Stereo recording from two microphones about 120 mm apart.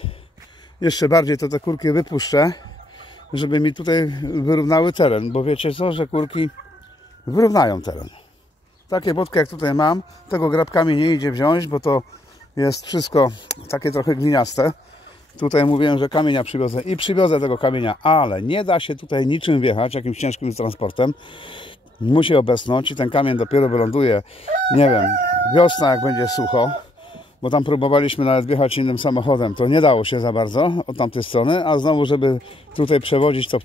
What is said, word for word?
jeszcze bardziej to te kurki wypuszczę, żeby mi tutaj wyrównały teren, bo wiecie co, że kurki wyrównają teren. Takie wodki jak tutaj mam, tego grabkami nie idzie wziąć, bo to jest wszystko takie trochę gliniaste. Tutaj mówiłem, że kamienia przywiozę i przywiozę tego kamienia, ale nie da się tutaj niczym wjechać, jakimś ciężkim transportem. Musi obecnąć i ten kamień dopiero wyląduje, nie wiem, wiosna, jak będzie sucho, bo tam próbowaliśmy nawet wjechać innym samochodem, to nie dało się za bardzo od tamtej strony, a znowu, żeby tutaj przewozić to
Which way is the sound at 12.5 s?
30° left (ahead or behind).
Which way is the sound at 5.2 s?
60° left (ahead or behind).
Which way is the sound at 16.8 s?
50° left (ahead or behind).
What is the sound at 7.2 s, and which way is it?
Speech, 30° left (ahead or behind).